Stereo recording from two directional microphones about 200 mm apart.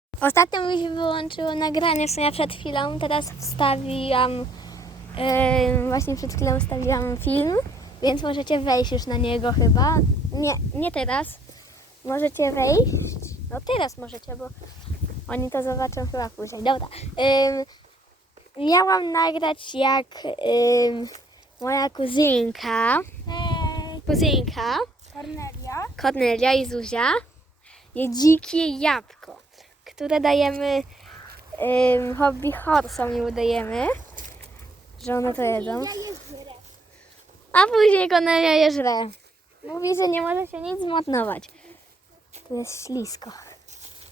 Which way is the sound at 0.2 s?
10° left (ahead or behind).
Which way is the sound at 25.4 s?
15° left (ahead or behind).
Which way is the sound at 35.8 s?
20° right (ahead or behind).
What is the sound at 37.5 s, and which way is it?
Speech, 5° left (ahead or behind).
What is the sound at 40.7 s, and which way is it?
Speech, 25° left (ahead or behind).